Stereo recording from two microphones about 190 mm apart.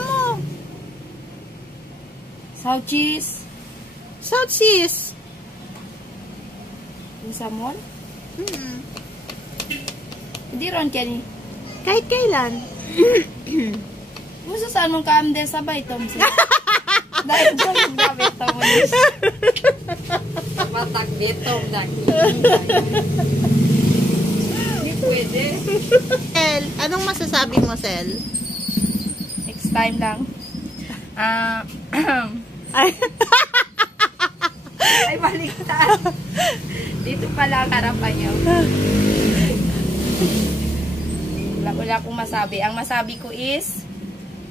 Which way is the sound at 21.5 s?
25° right (ahead or behind).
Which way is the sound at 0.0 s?
5° left (ahead or behind).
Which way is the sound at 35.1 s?
15° right (ahead or behind).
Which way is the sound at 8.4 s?
5° left (ahead or behind).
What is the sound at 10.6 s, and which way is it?
Speech, 10° left (ahead or behind).